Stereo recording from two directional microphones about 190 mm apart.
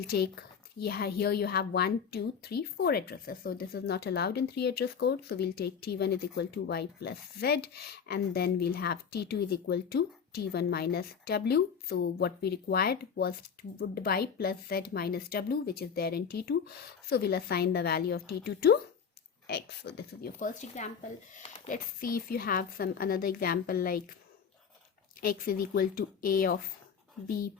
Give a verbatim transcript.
take, yeah, here you have one, two, three, four addresses. So this is not allowed in three address code. So we'll take T one is equal to Y plus Z, and then we'll have T two is equal to T one minus W. So what we required was Y plus Z minus W, which is there in T two. So we'll assign the value of T two to X. So this is your first example. Let's see if you have some another example like X is equal to A of B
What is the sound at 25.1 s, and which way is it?
A woman's voice, 50° left (ahead or behind).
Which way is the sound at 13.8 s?
55° left (ahead or behind).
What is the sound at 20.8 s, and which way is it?
A woman's voice, 40° left (ahead or behind).